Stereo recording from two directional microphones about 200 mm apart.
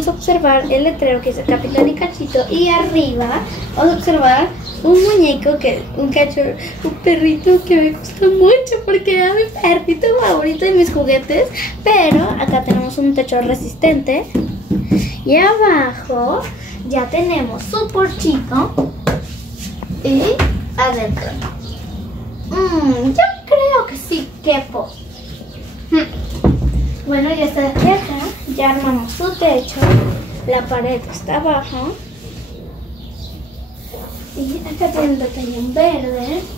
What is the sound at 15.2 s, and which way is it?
A woman's voice, 45° left (ahead or behind).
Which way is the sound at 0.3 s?
45° left (ahead or behind).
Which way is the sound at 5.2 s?
40° left (ahead or behind).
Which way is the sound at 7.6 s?
40° left (ahead or behind).